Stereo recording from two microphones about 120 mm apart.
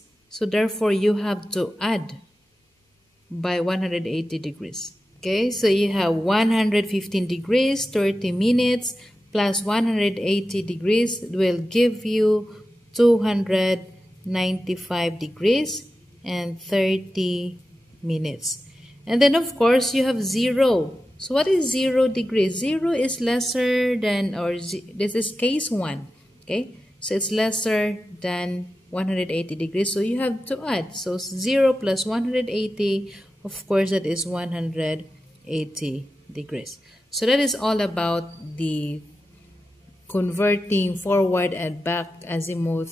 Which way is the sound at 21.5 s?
5° left (ahead or behind).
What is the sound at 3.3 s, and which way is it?
Speech, 5° left (ahead or behind).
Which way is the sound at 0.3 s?
5° left (ahead or behind).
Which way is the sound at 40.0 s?
20° left (ahead or behind).